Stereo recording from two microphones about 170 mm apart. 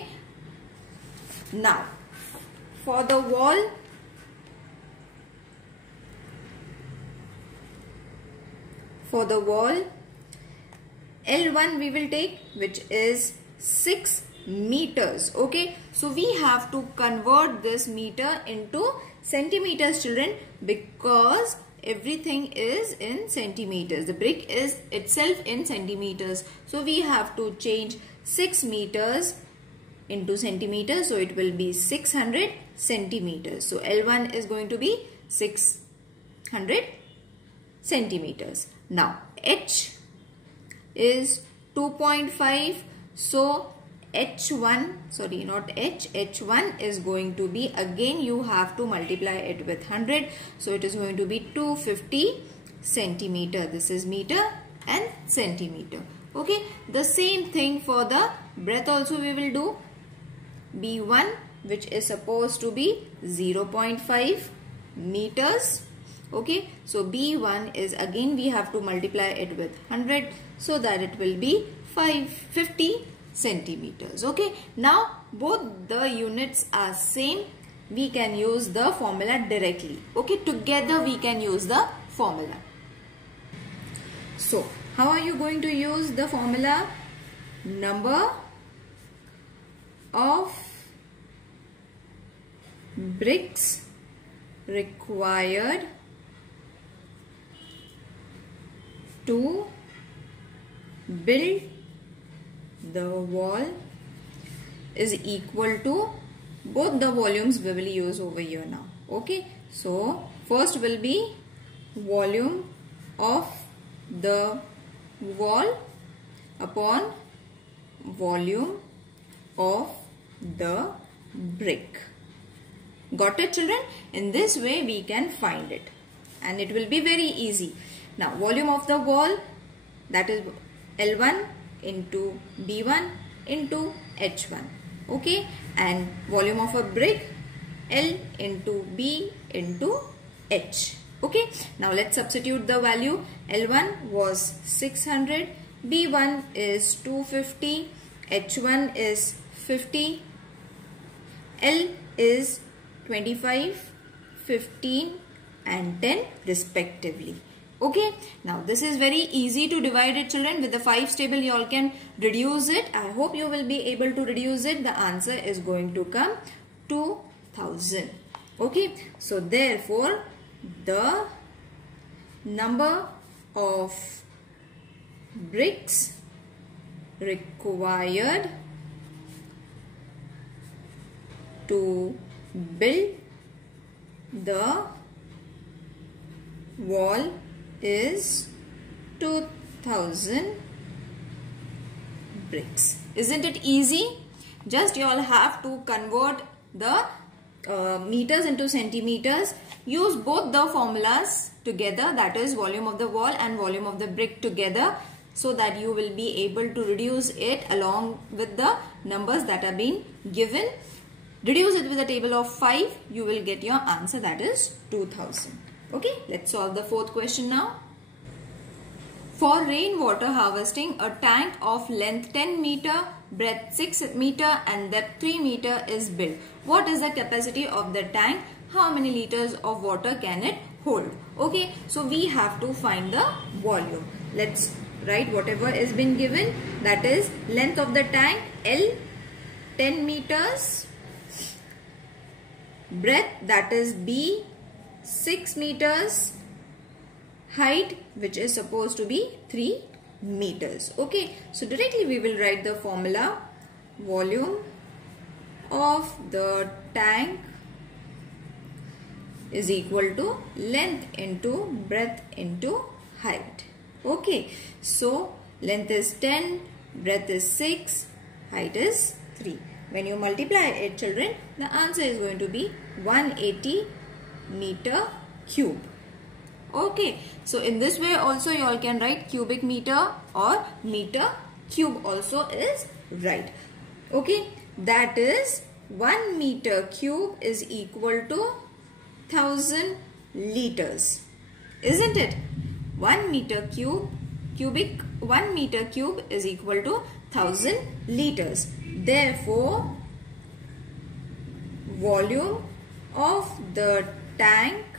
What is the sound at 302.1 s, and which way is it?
A woman's voice, 50° right (ahead or behind).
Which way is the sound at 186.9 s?
60° right (ahead or behind).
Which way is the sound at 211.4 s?
35° right (ahead or behind).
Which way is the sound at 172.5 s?
60° right (ahead or behind).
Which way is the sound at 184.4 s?
50° right (ahead or behind).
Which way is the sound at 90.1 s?
60° right (ahead or behind).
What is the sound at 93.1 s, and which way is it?
A woman's voice, 65° right (ahead or behind).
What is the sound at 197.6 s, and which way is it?
A woman's voice, 50° right (ahead or behind).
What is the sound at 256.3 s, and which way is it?
A woman's voice, 50° right (ahead or behind).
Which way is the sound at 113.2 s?
50° right (ahead or behind).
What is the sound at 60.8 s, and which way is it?
A woman's voice, 40° right (ahead or behind).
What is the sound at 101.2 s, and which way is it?
A woman's voice, 60° right (ahead or behind).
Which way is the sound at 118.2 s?
50° right (ahead or behind).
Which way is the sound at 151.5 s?
55° right (ahead or behind).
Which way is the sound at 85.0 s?
50° right (ahead or behind).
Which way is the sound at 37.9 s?
45° right (ahead or behind).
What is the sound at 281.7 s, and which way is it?
A woman's voice, 40° right (ahead or behind).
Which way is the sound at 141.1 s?
45° right (ahead or behind).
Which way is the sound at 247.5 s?
50° right (ahead or behind).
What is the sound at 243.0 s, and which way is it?
A woman's voice, 50° right (ahead or behind).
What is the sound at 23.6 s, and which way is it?
A woman's voice, 45° right (ahead or behind).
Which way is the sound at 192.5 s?
40° right (ahead or behind).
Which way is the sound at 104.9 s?
55° right (ahead or behind).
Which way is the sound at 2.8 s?
45° right (ahead or behind).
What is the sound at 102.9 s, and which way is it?
Speech, 60° right (ahead or behind).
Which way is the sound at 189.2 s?
55° right (ahead or behind).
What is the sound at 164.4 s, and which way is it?
A woman's voice, 50° right (ahead or behind).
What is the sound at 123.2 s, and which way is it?
A woman's voice, 50° right (ahead or behind).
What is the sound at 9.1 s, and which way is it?
A woman's voice, 45° right (ahead or behind).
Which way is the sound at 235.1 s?
55° right (ahead or behind).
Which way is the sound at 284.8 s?
50° right (ahead or behind).